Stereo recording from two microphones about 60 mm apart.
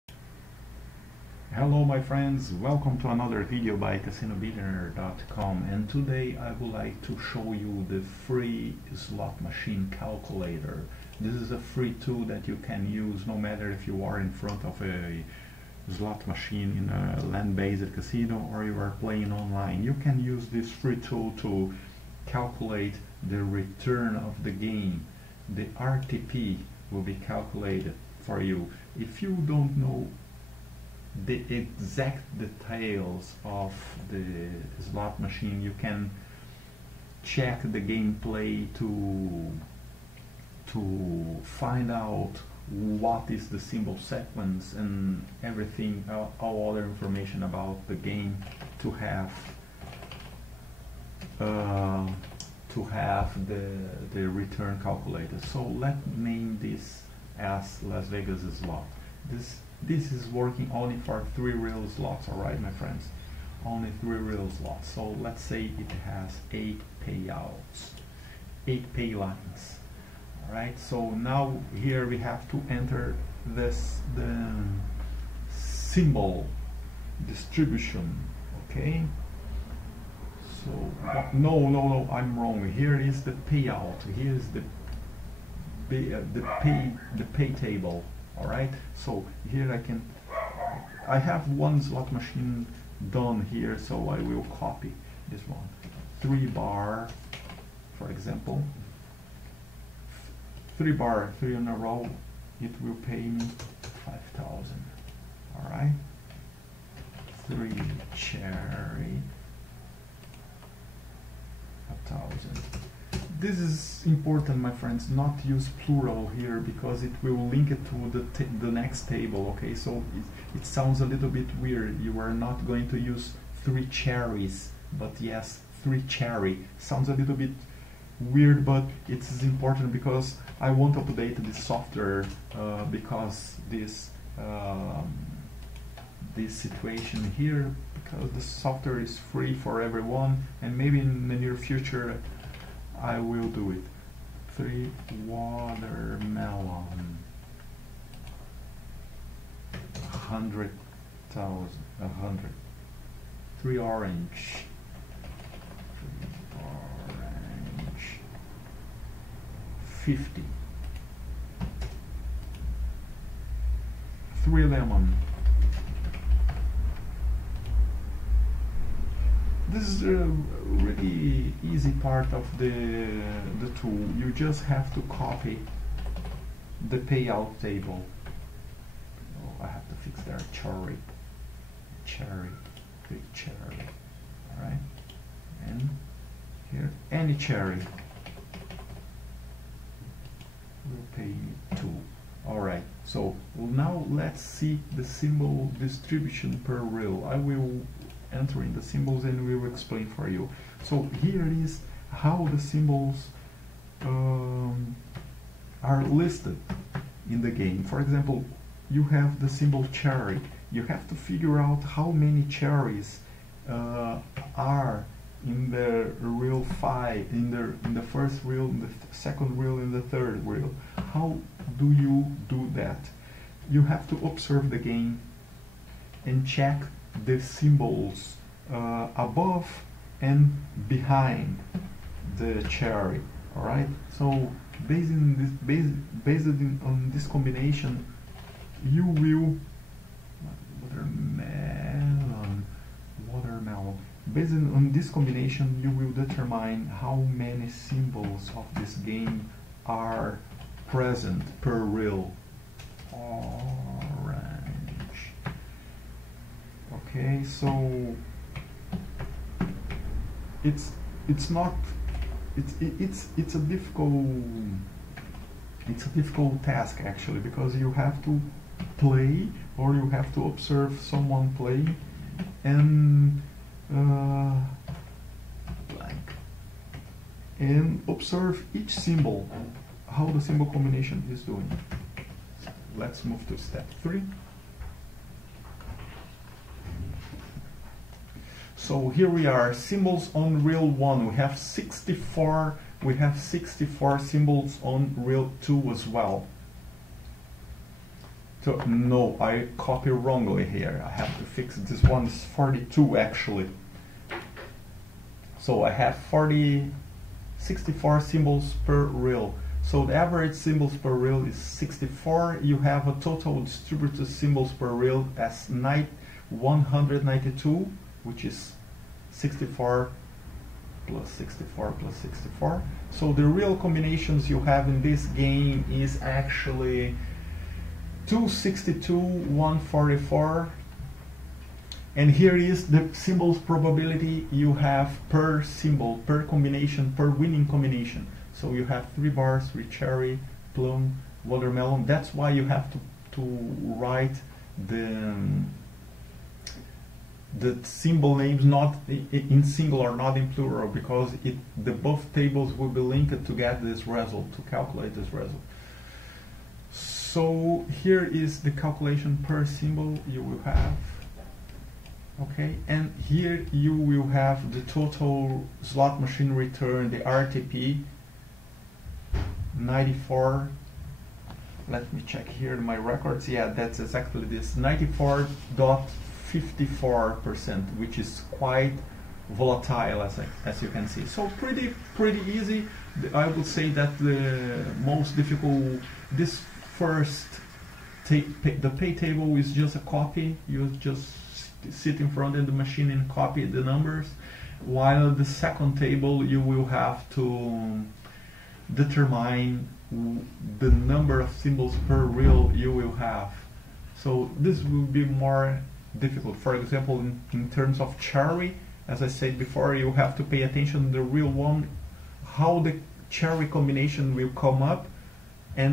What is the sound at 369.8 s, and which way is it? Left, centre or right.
Speech, left.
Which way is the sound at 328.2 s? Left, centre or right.
Left.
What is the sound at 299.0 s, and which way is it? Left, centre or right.
Speech, left.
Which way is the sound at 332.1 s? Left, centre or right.
Left.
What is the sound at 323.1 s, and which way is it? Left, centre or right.
Speech, left.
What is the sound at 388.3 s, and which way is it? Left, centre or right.
Speech, left.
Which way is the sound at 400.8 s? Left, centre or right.
Left.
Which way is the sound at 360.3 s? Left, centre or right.
Left.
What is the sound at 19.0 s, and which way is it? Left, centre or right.
Speech, left.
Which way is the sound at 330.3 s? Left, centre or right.
Centre.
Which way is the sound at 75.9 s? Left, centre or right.
Left.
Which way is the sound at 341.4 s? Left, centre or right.
Left.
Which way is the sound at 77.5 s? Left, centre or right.
Left.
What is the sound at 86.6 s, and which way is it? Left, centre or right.
Speech, left.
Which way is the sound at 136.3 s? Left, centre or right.
Left.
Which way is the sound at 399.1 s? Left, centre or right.
Left.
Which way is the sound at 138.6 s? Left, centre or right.
Left.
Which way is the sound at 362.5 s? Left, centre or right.
Left.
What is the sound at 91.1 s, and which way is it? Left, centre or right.
Speech, left.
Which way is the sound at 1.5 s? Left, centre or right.
Left.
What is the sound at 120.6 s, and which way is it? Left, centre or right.
Speech, left.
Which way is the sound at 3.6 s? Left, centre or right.
Left.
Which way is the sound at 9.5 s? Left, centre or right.
Left.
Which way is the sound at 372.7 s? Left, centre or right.
Left.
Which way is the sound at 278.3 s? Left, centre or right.
Left.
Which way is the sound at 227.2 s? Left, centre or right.
Left.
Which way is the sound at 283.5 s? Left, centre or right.
Left.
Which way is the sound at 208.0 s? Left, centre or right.
Left.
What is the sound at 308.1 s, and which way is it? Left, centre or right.
Speech, left.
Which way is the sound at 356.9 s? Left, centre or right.
Left.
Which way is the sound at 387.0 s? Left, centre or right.
Left.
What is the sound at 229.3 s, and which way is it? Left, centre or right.
Speech, left.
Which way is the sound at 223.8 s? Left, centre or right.
Left.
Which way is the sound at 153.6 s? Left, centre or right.
Left.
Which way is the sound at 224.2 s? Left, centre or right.
Left.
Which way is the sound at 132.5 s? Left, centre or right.
Left.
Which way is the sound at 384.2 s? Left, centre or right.
Left.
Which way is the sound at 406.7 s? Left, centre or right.
Left.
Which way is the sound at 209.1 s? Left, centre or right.
Left.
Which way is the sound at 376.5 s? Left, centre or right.
Left.